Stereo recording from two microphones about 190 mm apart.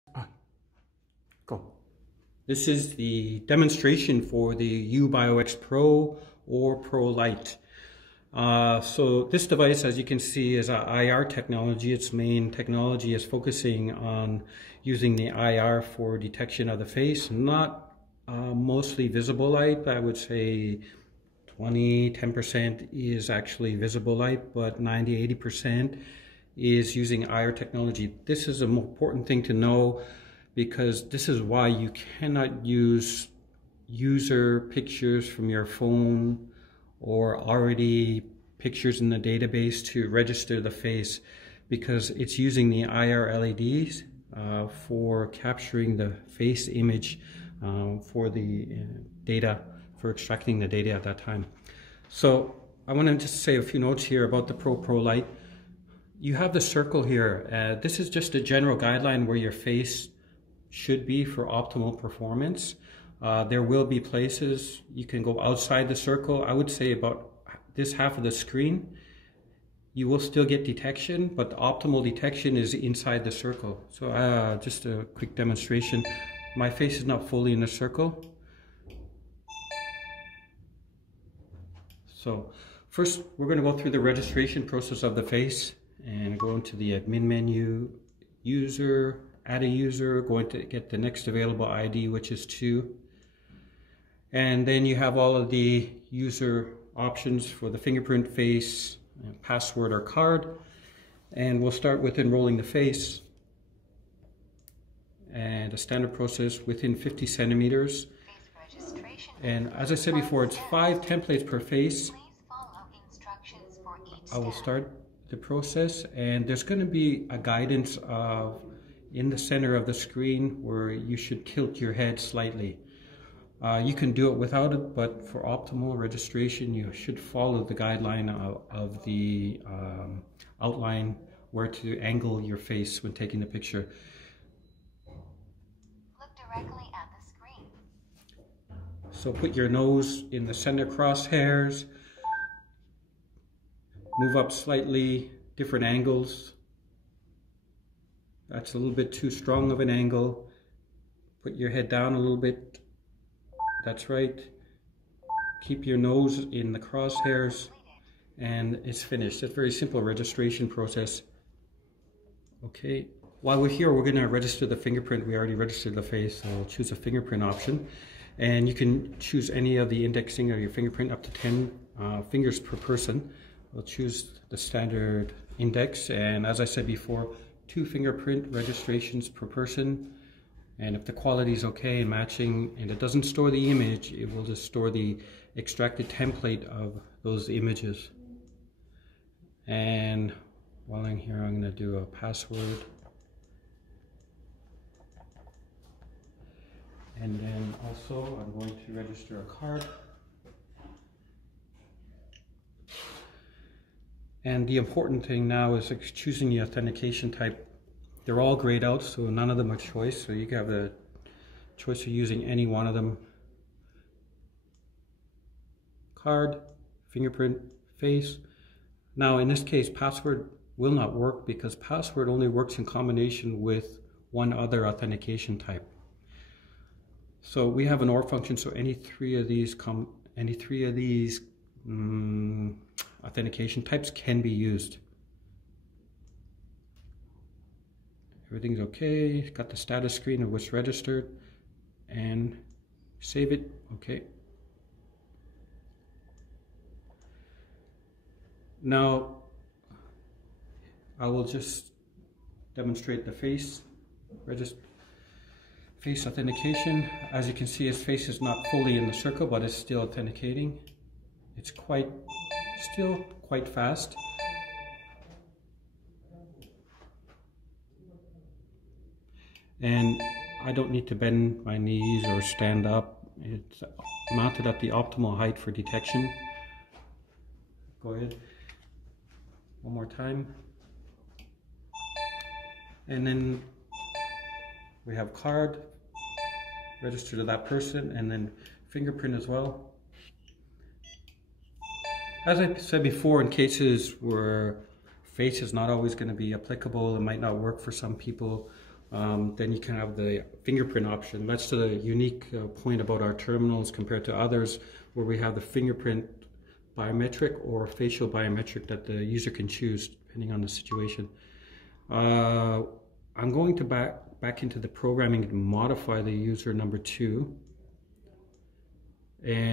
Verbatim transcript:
Go. This is the demonstration for the UBioX Pro or Pro Lite. Uh, so this device, as you can see, is a I R technology. Its main technology is focusing on using the I R for detection of the face, not uh, mostly visible light. I would say twenty, ten percent is actually visible light, but ninety, eighty percent is using I R technology. This is an important thing to know, because this is why you cannot use user pictures from your phone or already pictures in the database to register the face, because it's using the I R L E Ds uh, for capturing the face image uh, for the uh, data, for extracting the data at that time. So I want to just say a few notes here about the Pro Pro Lite. You have the circle here. Uh, this is just a general guideline where your face should be for optimal performance. Uh, there will be places you can go outside the circle. I would say about this half of the screen, you will still get detection, but the optimal detection is inside the circle. So uh, just a quick demonstration. My face is not fully in the circle. So first, we're going to go through the registration process of the face and go into the admin menu, user, add a user, going to get the next available I D, which is two. And then you have all of the user options for the fingerprint, face, password, or card. And we'll start with enrolling the face. And a standard process within fifty centimeters. And as I said before, it's five templates per face. I will start the process, and there's going to be a guidance of in the center of the screen where you should tilt your head slightly. Uh, you can do it without it, but for optimal registration, you should follow the guideline of, of the um, outline where to angle your face when taking the picture. Look directly at the screen. So put your nose in the center crosshairs, move up slightly, different angles. That's a little bit too strong of an angle. Put your head down a little bit. That's right. Keep your nose in the crosshairs, and it's finished. It's a very simple registration process. Okay, while we're here, we're going to register the fingerprint. We already registered the face, so we'll choose a fingerprint option. And you can choose any of the indexing of your fingerprint, up to ten uh, fingers per person. We'll choose the standard index, and as I said before, two fingerprint registrations per person. And if the quality is okay and matching, and it doesn't store the image, it will just store the extracted template of those images. And while I'm here, I'm going to do a password. And then also I'm going to register a card. And the important thing now is choosing the authentication type. They're all grayed out, so none of them are choice. So you have the choice of using any one of them. Card, fingerprint, face. Now in this case, password will not work because password only works in combination with one other authentication type. So we have an O R function, so any three of these come, any three of these um, authentication types can be used. Everything's okay. Got the status screen of what's registered, and save it. Okay. Now I will just demonstrate the face register. Face authentication. As you can see, his face is not fully in the circle, but it's still authenticating. It's quite, still quite fast. And I don't need to bend my knees or stand up. It's mounted at the optimal height for detection. Go ahead. One more time. And then we have card, register to that person, and then fingerprint as well. As I said before, in cases where face is not always going to be applicable, it might not work for some people, um, then you can have the fingerprint option. That's the unique uh, point about our terminals compared to others, where we have the fingerprint biometric or facial biometric that the user can choose depending on the situation. Uh, I'm going to back back into the programming and modify the user number two. And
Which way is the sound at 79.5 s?
Centre (ahead or behind).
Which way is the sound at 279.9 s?
55° left (ahead or behind).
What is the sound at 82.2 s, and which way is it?
Speech, 55° left (ahead or behind).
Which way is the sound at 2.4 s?
40° left (ahead or behind).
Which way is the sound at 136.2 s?
Centre (ahead or behind).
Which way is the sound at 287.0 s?
55° left (ahead or behind).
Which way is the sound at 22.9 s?
50° left (ahead or behind).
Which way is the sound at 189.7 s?
55° left (ahead or behind).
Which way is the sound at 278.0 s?
55° left (ahead or behind).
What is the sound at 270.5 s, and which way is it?
Speech, 35° left (ahead or behind).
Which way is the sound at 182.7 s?
55° left (ahead or behind).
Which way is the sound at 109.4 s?
55° left (ahead or behind).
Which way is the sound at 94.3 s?
55° left (ahead or behind).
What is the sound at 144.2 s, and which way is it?
Speech, 55° left (ahead or behind).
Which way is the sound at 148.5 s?
55° left (ahead or behind).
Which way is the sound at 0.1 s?
15° right (ahead or behind).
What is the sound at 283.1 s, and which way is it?
A man's voice, 55° left (ahead or behind).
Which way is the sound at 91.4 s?
55° left (ahead or behind).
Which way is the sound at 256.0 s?
55° left (ahead or behind).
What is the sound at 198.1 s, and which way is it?
Speech, 55° left (ahead or behind).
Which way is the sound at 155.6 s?
55° left (ahead or behind).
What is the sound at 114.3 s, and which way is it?
Speech, 55° left (ahead or behind).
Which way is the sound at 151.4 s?
55° left (ahead or behind).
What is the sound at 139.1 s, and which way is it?
Speech, 55° left (ahead or behind).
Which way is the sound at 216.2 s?
50° left (ahead or behind).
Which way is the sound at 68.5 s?
50° left (ahead or behind).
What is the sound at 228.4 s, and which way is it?
Speech, 55° left (ahead or behind).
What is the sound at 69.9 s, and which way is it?
Speech, 50° left (ahead or behind).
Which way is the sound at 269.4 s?
35° left (ahead or behind).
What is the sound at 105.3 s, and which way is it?
Speech, 55° left (ahead or behind).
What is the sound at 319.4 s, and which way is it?
A man's voice, 50° left (ahead or behind).